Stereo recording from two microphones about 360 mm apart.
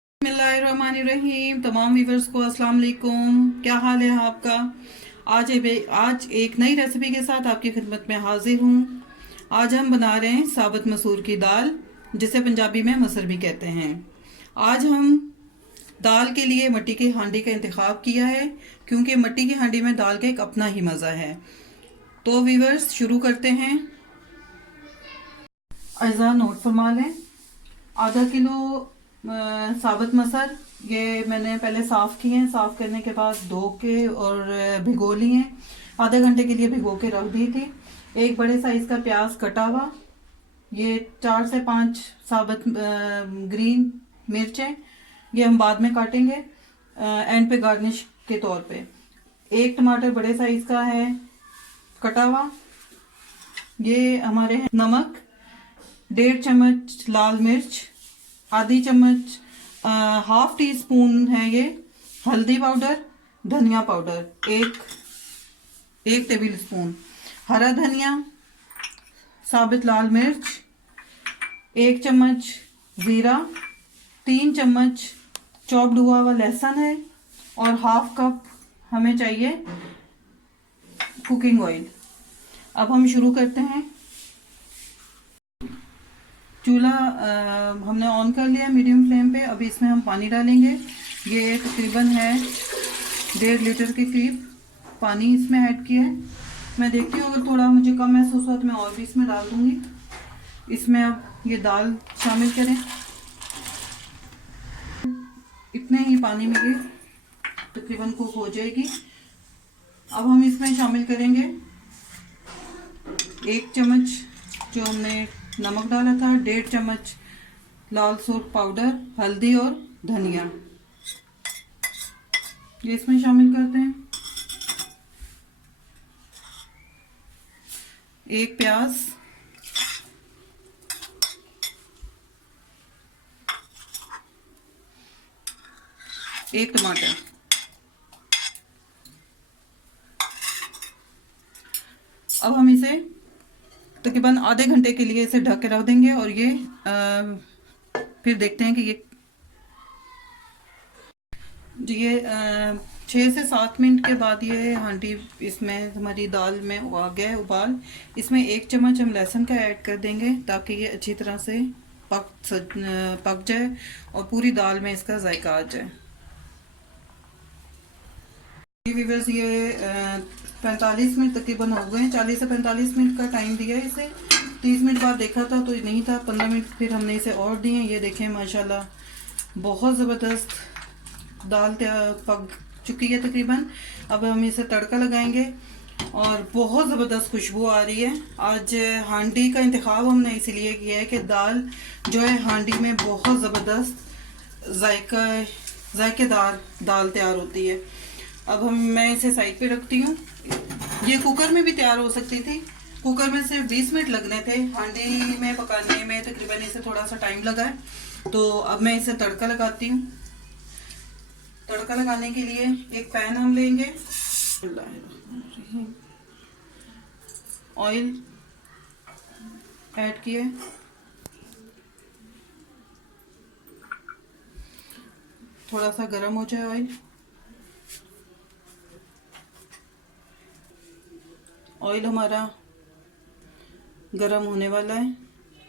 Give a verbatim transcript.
बिस्मिल्लाहिर्रहमानिर्रहीम। तमाम व्यूवर्स को अस्सलाम वालेकुम। क्या हाल है आपका? आज आज एक नई रेसिपी के साथ आपकी खिदमत में हाजिर हूँ। आज हम बना रहे हैं साबुत मसूर की दाल, जिसे पंजाबी में मसर भी कहते हैं। आज हम दाल के लिए मिट्टी की हांडी का इंतखाब किया है, क्योंकि मिट्टी की हांडी में दाल का एक अपना ही मज़ा है। तो व्यूवर्स शुरू करते हैं। अज़ा नोट फरमा लें, आधा किलो साबुत मसर ये मैंने पहले साफ़ किए हैं। साफ़ करने के बाद धो के और भिगो लिए हैं। आधे घंटे के लिए भिगो के रख दी थी। एक बड़े साइज़ का प्याज कटा हुआ, ये चार से पांच साबुत ग्रीन मिर्चें, ये हम बाद में काटेंगे एंड पे गार्निश के तौर पे। एक टमाटर बड़े साइज़ का है कटा हुआ। ये हमारे हैं नमक, डेढ़ चम्मच लाल मिर्च, आधी चम्मच हाफ टी स्पून है ये हल्दी पाउडर, धनिया पाउडर एक एक टेबल स्पून, हरा धनिया, साबुत लाल मिर्च, एक चम्मच ज़ीरा, तीन चम्मच चॉप्ड हुआ हुआ लहसुन है, और हाफ कप हमें चाहिए कुकिंग ऑयल। अब हम शुरू करते हैं। चूल्हा हमने ऑन कर लिया मीडियम फ्लेम पे। अभी इसमें हम पानी डालेंगे। ये तकरीबन है डेढ़ लीटर के करीब पानी इसमें ऐड किया है। मैं देखती हूँ अगर थोड़ा मुझे कम महसूस हुआ तो मैं और भी इसमें डाल दूँगी। इसमें अब ये दाल शामिल करें। इतने ही पानी में ये तकरीबन कुक हो जाएगी। अब हम इसमें शामिल करेंगे एक चम्मच जो हमने नमक डाला था, डेढ़ चम्मच लाल सुर्ख पाउडर, हल्दी और धनिया, ये इसमें शामिल करते हैं। एक प्याज, एक टमाटर, अब हम इसे तकरीबन आधे घंटे के लिए इसे ढक के रख देंगे। और ये आ, फिर देखते हैं कि ये ये छः से सात मिनट के बाद ये हांडी इसमें हमारी दाल में आ गया है उबाल। इसमें एक चम्मच हम लहसुन का ऐड कर देंगे ताकि ये अच्छी तरह से पक पक जाए और पूरी दाल में इसका जायका आ जाए। व्यूअर्स ये पैंतालीस मिनट तकरीबन हो गए हैं। चालीस से पैंतालीस मिनट का टाइम दिया है इसे। तीस मिनट बाद देखा था तो नहीं था, पंद्रह मिनट फिर हमने इसे और दिए। ये देखें माशाल्लाह बहुत ज़बरदस्त दाल पक चुकी है तकरीबन। अब हम इसे तड़का लगाएंगे और बहुत ज़बरदस्त खुशबू आ रही है। आज हांडी का इंतखाब हमने इसीलिए किया है कि दाल जो है हांडी में बहुत ज़बरदस्त जायका जायकेदार दाल तैयार होती है। अब हम मैं इसे साइड पे रखती हूँ। ये कुकर में भी तैयार हो सकती थी। कुकर में सिर्फ बीस मिनट लगने थे, हांडी में पकाने में तकरीबन इसे थोड़ा सा टाइम लगा है। तो अब मैं इसे तड़का लगाती हूँ। तड़का लगाने के लिए एक पैन हम लेंगे, ऑयल ऐड किए, थोड़ा सा गर्म हो जाए ऑयल। ऑयल हमारा गरम होने वाला है।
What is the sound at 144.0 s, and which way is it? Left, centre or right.
Speech, right.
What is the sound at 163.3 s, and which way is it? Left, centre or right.
A woman's voice, right.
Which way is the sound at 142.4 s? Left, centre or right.
Right.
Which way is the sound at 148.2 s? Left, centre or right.
Right.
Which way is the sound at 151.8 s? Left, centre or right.
Right.